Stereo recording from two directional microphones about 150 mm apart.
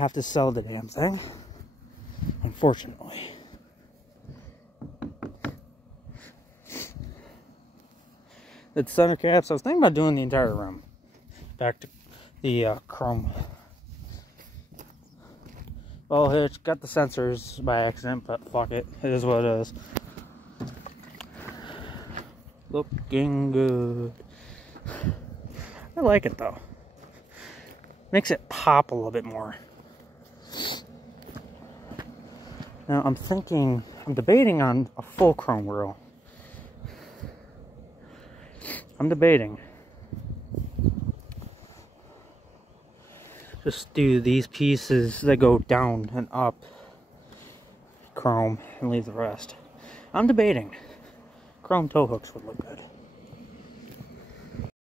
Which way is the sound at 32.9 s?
20° left (ahead or behind).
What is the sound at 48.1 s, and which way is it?
Speech, 20° left (ahead or behind).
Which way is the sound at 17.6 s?
30° left (ahead or behind).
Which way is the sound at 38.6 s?
10° left (ahead or behind).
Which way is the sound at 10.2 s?
15° left (ahead or behind).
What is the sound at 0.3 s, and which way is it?
Speech, 25° left (ahead or behind).